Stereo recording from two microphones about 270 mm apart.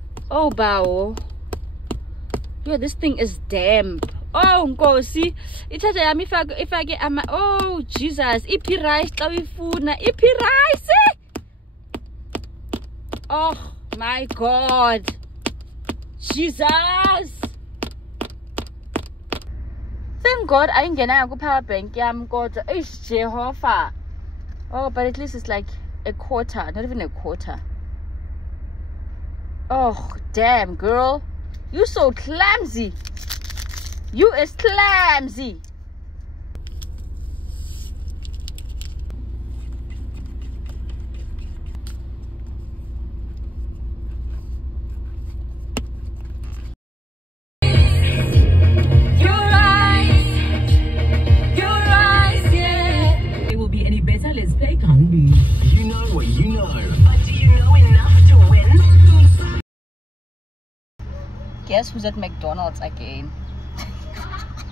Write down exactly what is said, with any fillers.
Oh, bao. Yo, this thing is damp. Oh, Nkosi. Ithatha yami ifake ifake ama. Oh, Jesus. Iphi rice xa uyifuna. Iphi rice. Oh, my God. Jesus. Thank God I ingena ku power bank yami kodwa. Eish, Jehovah. Oh, but at least it's like a quarter, not even a quarter. Oh, damn, girl. You so clumsy. You is clumsy. Guess who's at McDonald's again?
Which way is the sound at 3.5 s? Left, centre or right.
Centre.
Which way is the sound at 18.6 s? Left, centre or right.
Centre.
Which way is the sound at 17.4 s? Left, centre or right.
Centre.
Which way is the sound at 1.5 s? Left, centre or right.
Centre.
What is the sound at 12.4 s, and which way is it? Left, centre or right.
Typing, centre.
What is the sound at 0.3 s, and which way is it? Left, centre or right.
A woman's voice, centre.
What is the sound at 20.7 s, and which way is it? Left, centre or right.
A woman's voice, centre.